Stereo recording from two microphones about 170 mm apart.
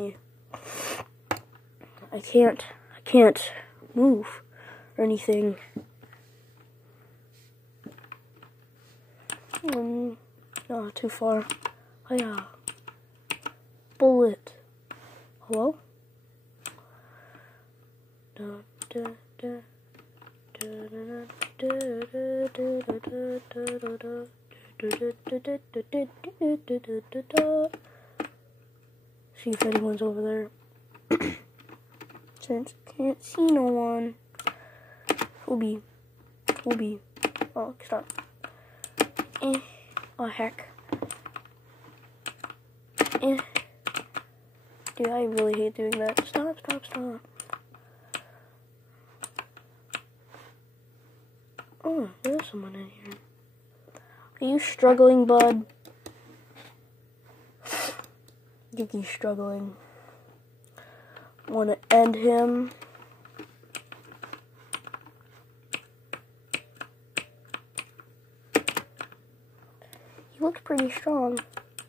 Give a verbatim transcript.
I can't, I can't move or anything. Um, not too far. Oh yeah. Bullet. Hello? Da, da, da. See if anyone's over there. Since I can't see no one. Phoebe. Phoebe. Oh, stop. Eh. Oh, heck. Eh. Dude, I really hate doing that. Stop, stop, stop. Oh, there's someone in here. Are you struggling, bud? I think he's struggling. Want to end him. He looks pretty strong.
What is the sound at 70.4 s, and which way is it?
Speech, 10° left (ahead or behind).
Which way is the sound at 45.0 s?
10° left (ahead or behind).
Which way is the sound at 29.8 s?
10° left (ahead or behind).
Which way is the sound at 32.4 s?
10° left (ahead or behind).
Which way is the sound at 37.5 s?
10° left (ahead or behind).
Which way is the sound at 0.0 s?
5° left (ahead or behind).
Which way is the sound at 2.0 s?
20° left (ahead or behind).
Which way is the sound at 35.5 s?
10° left (ahead or behind).